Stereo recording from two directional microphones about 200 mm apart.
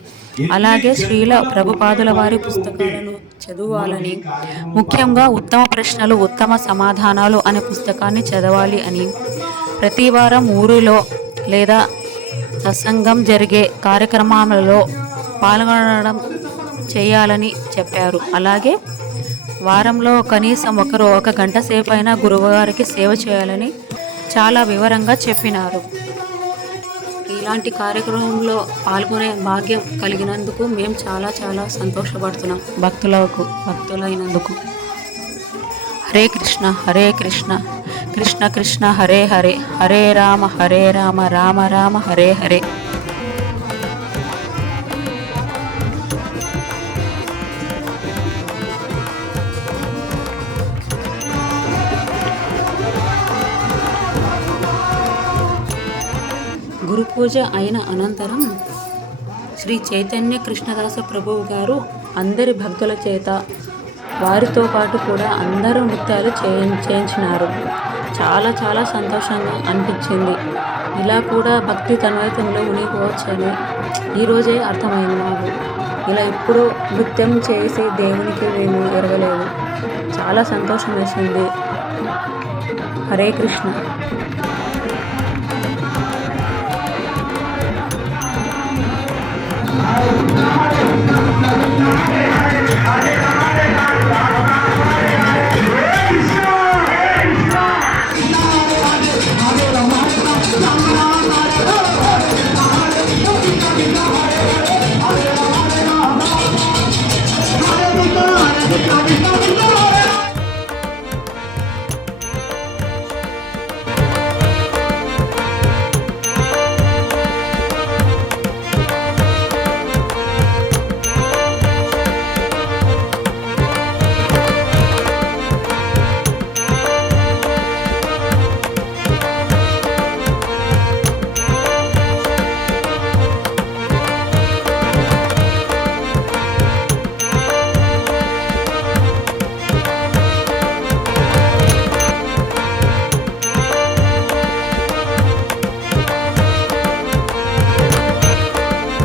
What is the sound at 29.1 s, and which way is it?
Speech, 45° right (ahead or behind).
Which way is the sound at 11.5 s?
60° right (ahead or behind).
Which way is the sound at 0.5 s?
60° right (ahead or behind).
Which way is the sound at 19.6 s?
60° right (ahead or behind).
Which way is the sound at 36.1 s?
45° right (ahead or behind).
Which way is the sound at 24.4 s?
60° right (ahead or behind).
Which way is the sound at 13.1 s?
60° right (ahead or behind).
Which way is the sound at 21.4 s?
70° right (ahead or behind).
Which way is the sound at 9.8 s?
55° right (ahead or behind).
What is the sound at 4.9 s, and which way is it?
Speech, 60° right (ahead or behind).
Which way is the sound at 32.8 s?
45° right (ahead or behind).